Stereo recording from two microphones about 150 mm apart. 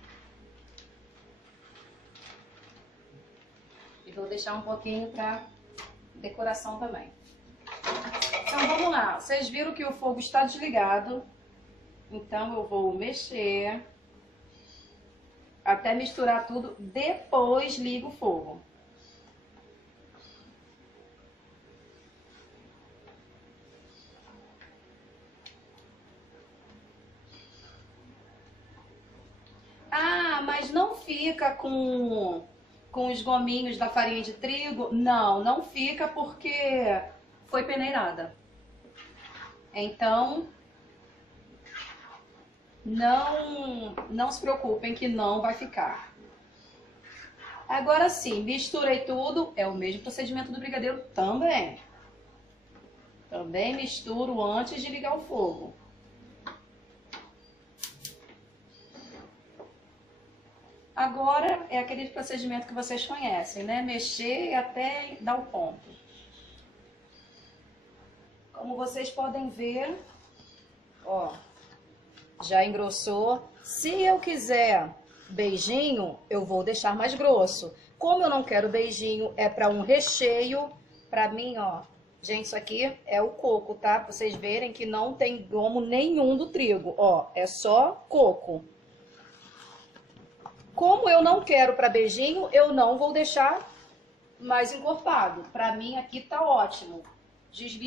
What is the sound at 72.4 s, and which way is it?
A woman's voice, 30° right (ahead or behind).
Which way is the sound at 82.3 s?
20° right (ahead or behind).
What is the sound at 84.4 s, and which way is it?
A woman's voice, 20° right (ahead or behind).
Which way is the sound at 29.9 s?
Centre (ahead or behind).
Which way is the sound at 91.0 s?
30° right (ahead or behind).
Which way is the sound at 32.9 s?
Centre (ahead or behind).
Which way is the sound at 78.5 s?
20° right (ahead or behind).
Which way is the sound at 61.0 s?
Centre (ahead or behind).